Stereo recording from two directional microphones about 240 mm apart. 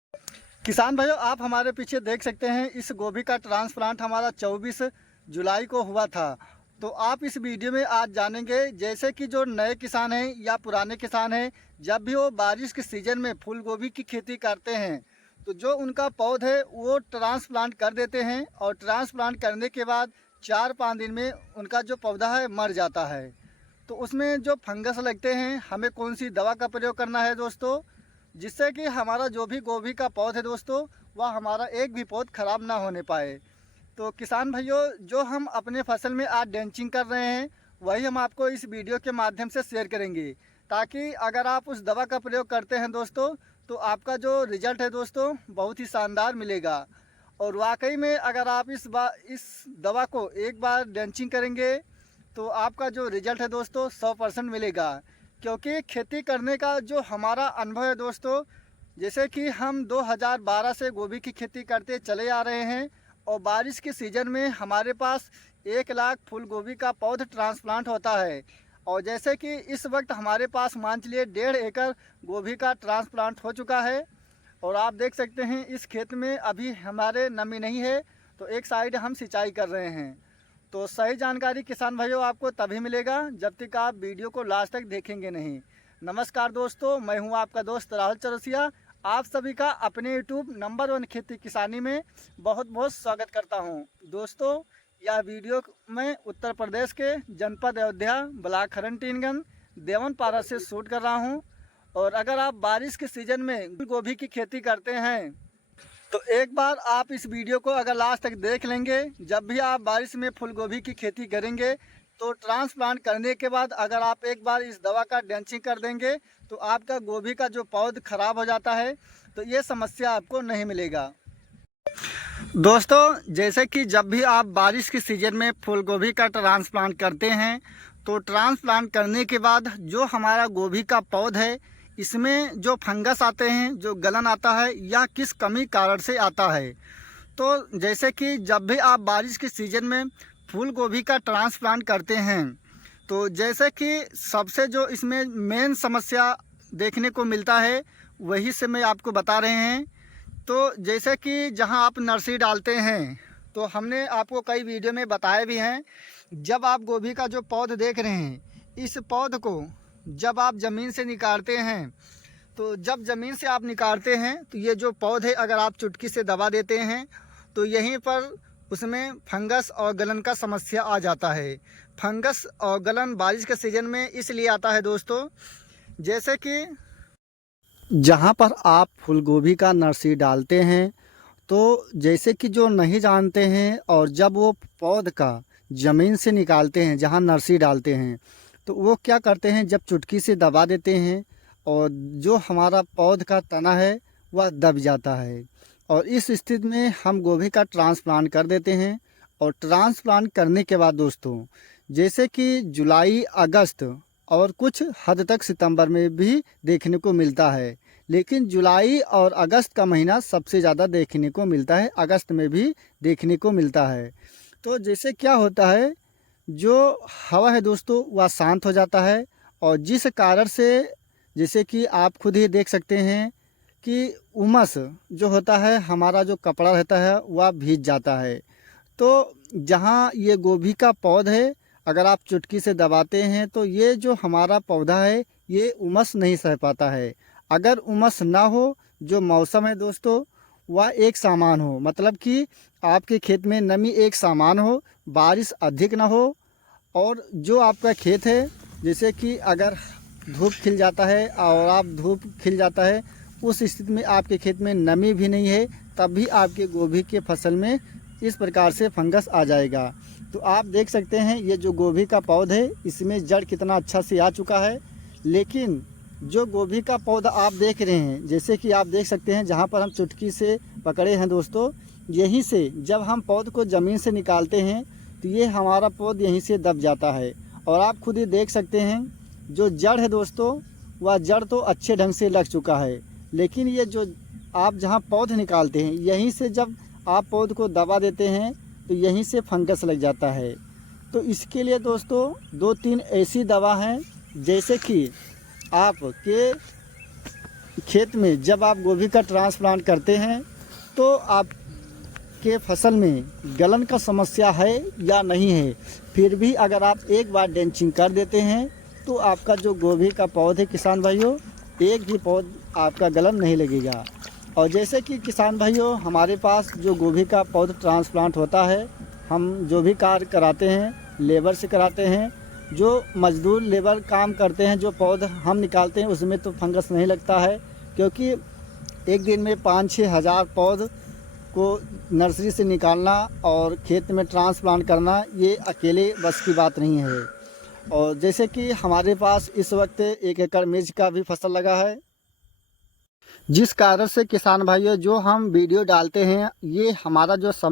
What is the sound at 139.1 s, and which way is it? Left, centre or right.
Speech, centre.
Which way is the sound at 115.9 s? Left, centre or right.
Centre.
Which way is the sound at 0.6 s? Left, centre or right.
Centre.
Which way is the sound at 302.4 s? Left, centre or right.
Left.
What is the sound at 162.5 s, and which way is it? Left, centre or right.
Speech, centre.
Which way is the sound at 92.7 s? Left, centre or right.
Centre.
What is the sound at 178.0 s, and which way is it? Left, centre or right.
Speech, left.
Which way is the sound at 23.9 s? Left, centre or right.
Centre.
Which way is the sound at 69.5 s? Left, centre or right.
Centre.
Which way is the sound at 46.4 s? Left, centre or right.
Centre.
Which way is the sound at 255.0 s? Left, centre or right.
Left.